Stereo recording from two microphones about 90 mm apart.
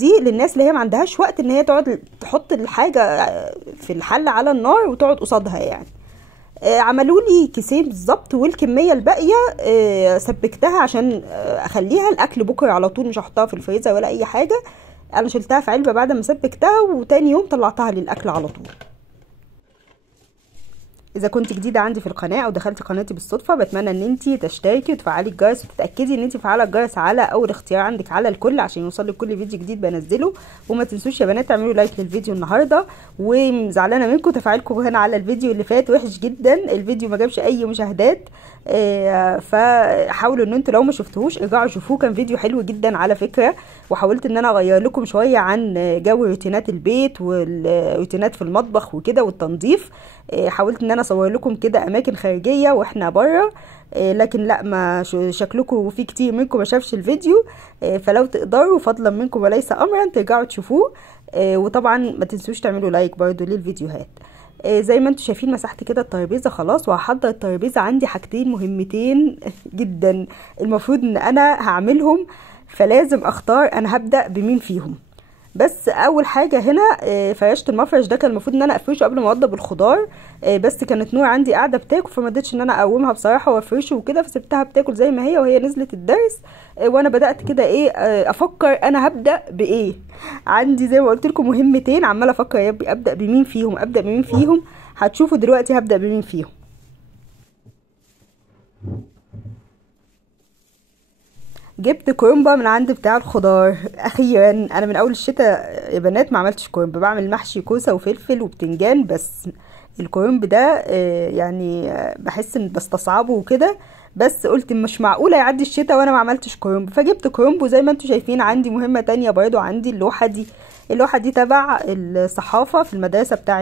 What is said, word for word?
دي للناس اللي هي ما عندهاش وقت ان هي تقعد تحط الحاجه في الحله على النار وتقعد قصادها يعني. آه عملوا لي كيسين بالظبط، والكميه الباقيه آه سبكتها عشان آه اخليها الاكل بكره على طول، مش هحطها في الفريزر ولا اي حاجه. انا شلتها في علبه بعد ما سبكتها، وتاني يوم طلعتها للاكل على طول. اذا كنت جديده عندي في القناه او دخلتي قناتي بالصدفه، بتمنى ان انتي تشتركي وتفعلي الجرس، وتتاكدي ان انتي فعاله الجرس على اول اختيار عندك على الكل عشان يوصلك كل فيديو جديد بنزله. وما تنسوش يا بنات تعملوا لايك للفيديو النهارده، وزعلانه منكم تفاعلكم هنا على الفيديو اللي فات وحش جدا، الفيديو ما جابش اي مشاهدات. آه فحاولوا ان انتوا لو ما شفتوهوش ارجعوا شوفوه، كان فيديو حلو جدا على فكره، وحاولت ان انا اغير لكم شويه عن جو روتينات البيت والروتينات في المطبخ وكده والتنظيف. آه حاولت ان انا اصور لكم كده اماكن خارجيه واحنا بره، آه لكن لا ما شكلكم في كتير منكم ما شافش الفيديو. آه فلو تقدروا فضلا منكم وليس امرا ترجعوا تشوفوه. آه وطبعا ما تنسوش تعملوا لايك برضو للفيديوهات. آه زي ما انتم شايفين مسحت كده الترابيزه خلاص، وهحضر الترابيزه. عندي حاجتين مهمتين جدا المفروض ان انا هعملهم، فلازم اختار انا هبدا بمين فيهم. بس اول حاجه هنا آه فرشت المفرش ده، كان المفروض ان انا افرشه قبل ما اوضب الخضار، آه بس كانت نور عندي قاعده بتاكل، فما قدرتش ان انا اقومها بصراحه وافرشه وكده، فسبتها بتاكل زي ما هي وهي نزلت الدرس. آه وانا بدات كده ايه آه افكر انا هبدا بايه. عندي زي ما قلت لكم مهمتين، عماله افكر يا ربي ابدا بمين فيهم ابدا بمين فيهم. هتشوفوا دلوقتي هبدا بمين فيهم. جبت كرنبه من عند بتاع الخضار اخيرا. انا من اول الشتاء يا بنات ما عملتش كرنب، بعمل محشي كوسه وفلفل وبتنجان بس. الكرنب ده يعني بحس ان بستصعبه وكده، بس قلت مش معقوله يعدي الشتاء وانا ما عملتش كرنب، فجبت كرنب. وزي ما انتم شايفين عندي مهمه تانية برضو، عندي اللوحه دي. اللوحه دي تبع الصحافه في المدرسه بتاعتي.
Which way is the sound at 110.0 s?
30° right (ahead or behind).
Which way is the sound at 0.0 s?
30° right (ahead or behind).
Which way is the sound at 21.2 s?
30° right (ahead or behind).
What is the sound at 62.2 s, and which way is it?
Speech, 30° right (ahead or behind).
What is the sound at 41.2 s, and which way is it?
Speech, 30° right (ahead or behind).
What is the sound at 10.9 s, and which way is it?
Speech, 20° right (ahead or behind).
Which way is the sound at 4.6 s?
20° right (ahead or behind).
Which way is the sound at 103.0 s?
35° right (ahead or behind).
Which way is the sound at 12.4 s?
20° right (ahead or behind).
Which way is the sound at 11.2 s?
40° right (ahead or behind).